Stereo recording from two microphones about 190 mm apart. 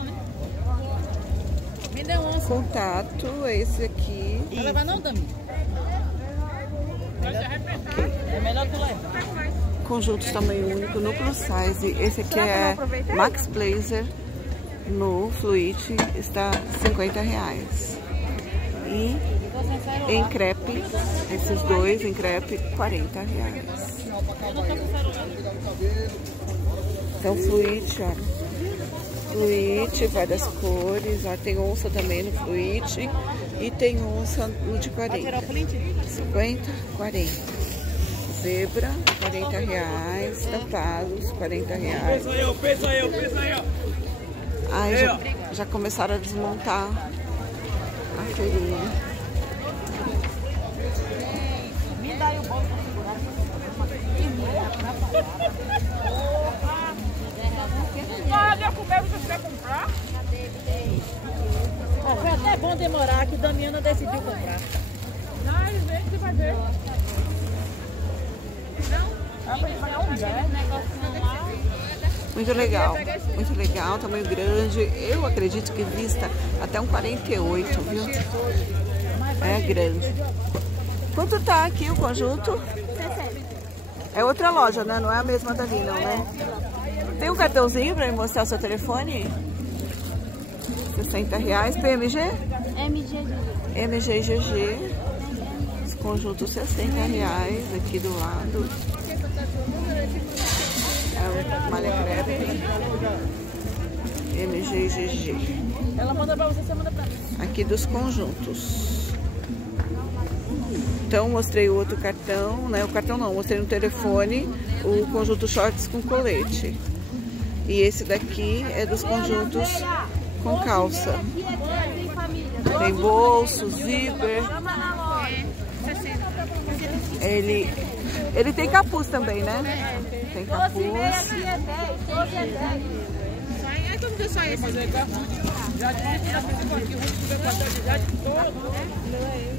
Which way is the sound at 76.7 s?
Centre (ahead or behind).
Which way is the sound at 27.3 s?
15° left (ahead or behind).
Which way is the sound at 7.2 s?
60° right (ahead or behind).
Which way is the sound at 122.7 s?
5° left (ahead or behind).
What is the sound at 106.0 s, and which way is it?
Speech, 60° left (ahead or behind).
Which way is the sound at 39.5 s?
5° left (ahead or behind).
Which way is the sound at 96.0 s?
10° left (ahead or behind).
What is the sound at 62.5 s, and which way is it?
Speech, 60° left (ahead or behind).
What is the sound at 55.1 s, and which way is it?
Speech, 40° right (ahead or behind).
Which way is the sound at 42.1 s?
40° right (ahead or behind).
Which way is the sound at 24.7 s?
40° right (ahead or behind).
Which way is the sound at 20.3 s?
10° left (ahead or behind).